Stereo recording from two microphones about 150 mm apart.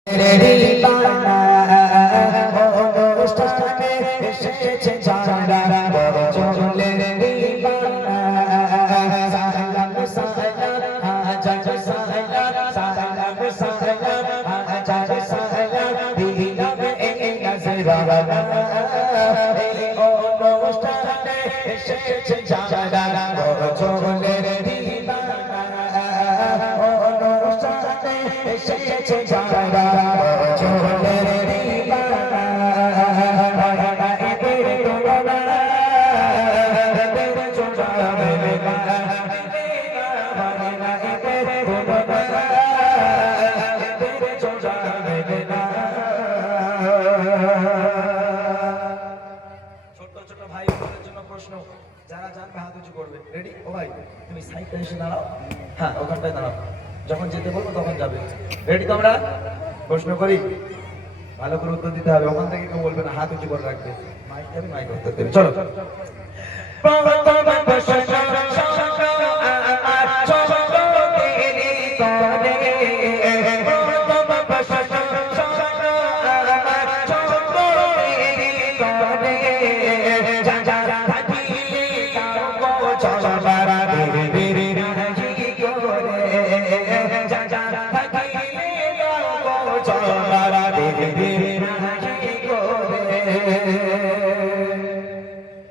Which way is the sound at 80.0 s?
5° left (ahead or behind).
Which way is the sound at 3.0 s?
20° right (ahead or behind).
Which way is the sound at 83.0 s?
5° left (ahead or behind).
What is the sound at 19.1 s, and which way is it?
Music, 10° left (ahead or behind).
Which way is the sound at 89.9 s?
5° left (ahead or behind).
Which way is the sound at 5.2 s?
15° left (ahead or behind).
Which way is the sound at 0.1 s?
15° left (ahead or behind).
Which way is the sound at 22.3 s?
5° left (ahead or behind).